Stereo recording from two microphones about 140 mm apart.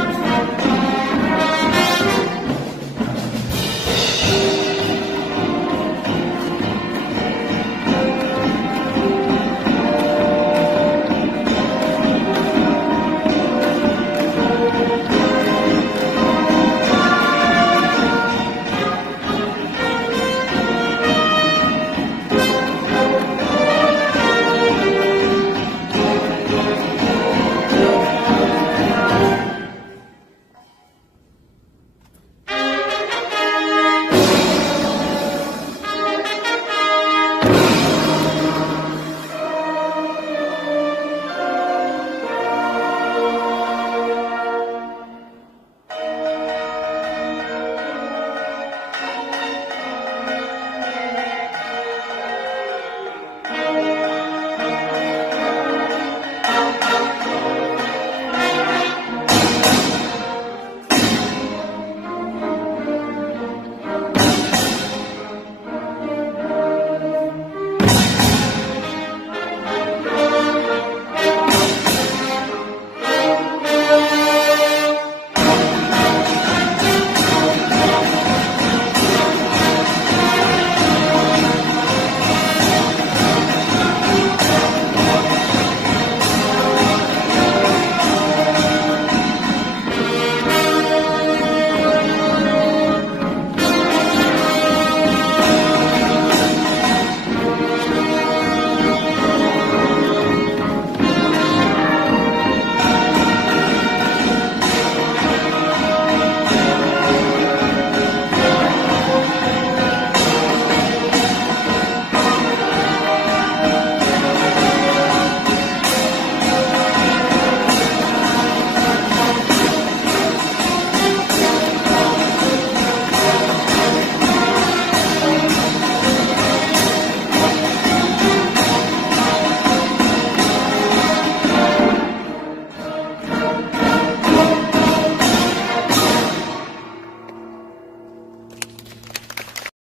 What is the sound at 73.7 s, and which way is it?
Music, centre (ahead or behind).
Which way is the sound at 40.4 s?
Centre (ahead or behind).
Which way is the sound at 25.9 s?
20° right (ahead or behind).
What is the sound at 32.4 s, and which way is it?
Brass instrument, centre (ahead or behind).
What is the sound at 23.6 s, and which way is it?
Music, centre (ahead or behind).